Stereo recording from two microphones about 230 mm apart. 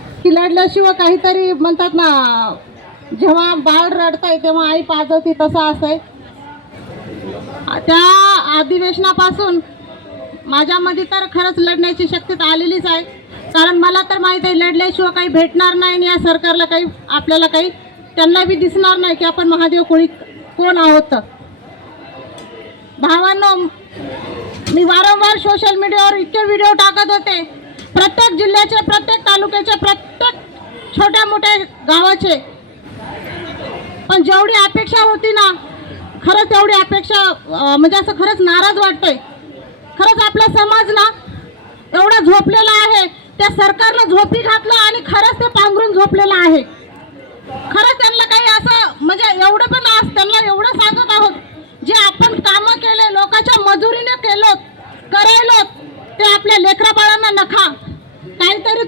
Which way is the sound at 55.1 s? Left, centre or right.
Left.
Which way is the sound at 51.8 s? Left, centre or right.
Left.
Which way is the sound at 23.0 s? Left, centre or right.
Left.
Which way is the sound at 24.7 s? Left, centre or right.
Left.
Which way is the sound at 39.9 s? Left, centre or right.
Left.